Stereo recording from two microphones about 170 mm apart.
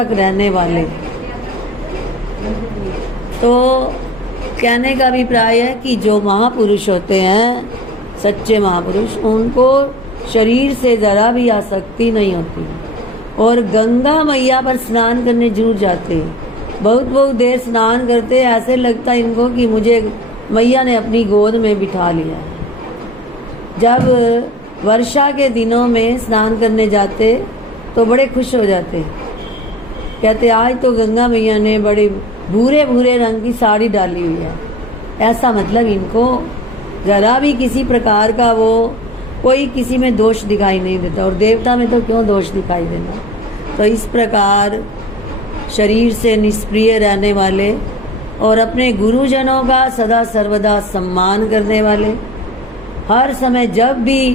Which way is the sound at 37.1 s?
35° left (ahead or behind).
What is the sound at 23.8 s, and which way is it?
A woman's voice, 35° left (ahead or behind).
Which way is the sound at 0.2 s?
35° left (ahead or behind).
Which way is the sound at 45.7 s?
40° left (ahead or behind).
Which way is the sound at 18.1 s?
35° left (ahead or behind).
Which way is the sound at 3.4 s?
40° left (ahead or behind).